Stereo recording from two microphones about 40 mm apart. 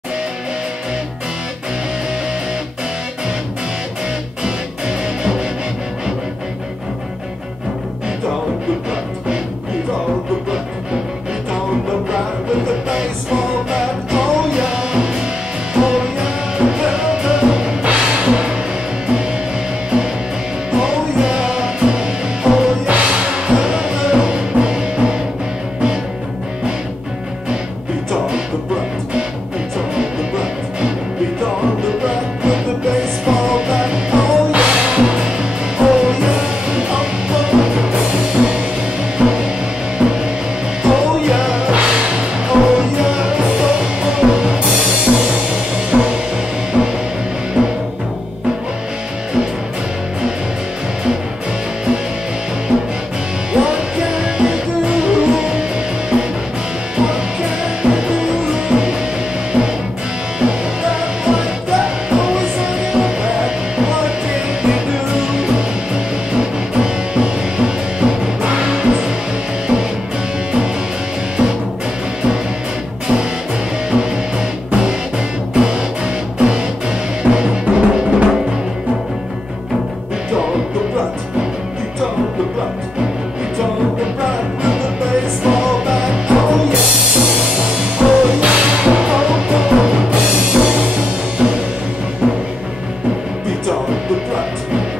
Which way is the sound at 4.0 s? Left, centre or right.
Right.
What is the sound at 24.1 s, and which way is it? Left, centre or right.
Music, right.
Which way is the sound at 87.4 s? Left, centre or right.
Right.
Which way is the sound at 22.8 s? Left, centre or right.
Right.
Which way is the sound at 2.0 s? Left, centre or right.
Right.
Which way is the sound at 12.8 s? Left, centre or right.
Centre.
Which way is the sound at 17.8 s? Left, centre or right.
Right.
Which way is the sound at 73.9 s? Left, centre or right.
Right.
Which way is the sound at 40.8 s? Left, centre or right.
Centre.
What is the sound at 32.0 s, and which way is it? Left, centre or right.
Music, right.